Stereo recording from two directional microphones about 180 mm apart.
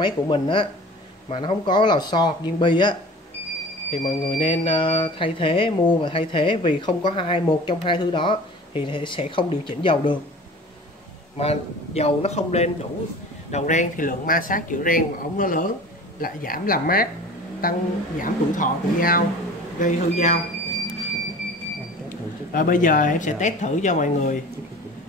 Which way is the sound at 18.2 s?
50° left (ahead or behind).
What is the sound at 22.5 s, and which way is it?
Speech, 50° left (ahead or behind).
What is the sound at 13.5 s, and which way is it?
Speech, 40° left (ahead or behind).